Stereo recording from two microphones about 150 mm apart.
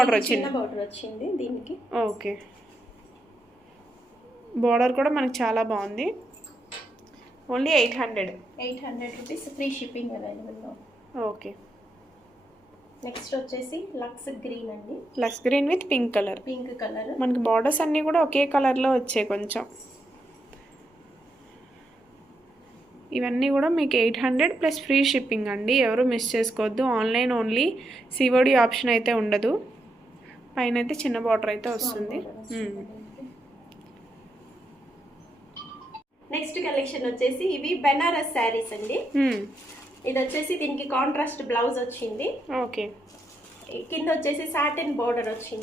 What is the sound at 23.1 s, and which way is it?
A woman's voice, centre (ahead or behind).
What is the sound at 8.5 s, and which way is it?
A woman's voice, 90° left.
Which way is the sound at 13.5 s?
20° left (ahead or behind).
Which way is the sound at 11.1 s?
Centre (ahead or behind).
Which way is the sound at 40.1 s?
15° left (ahead or behind).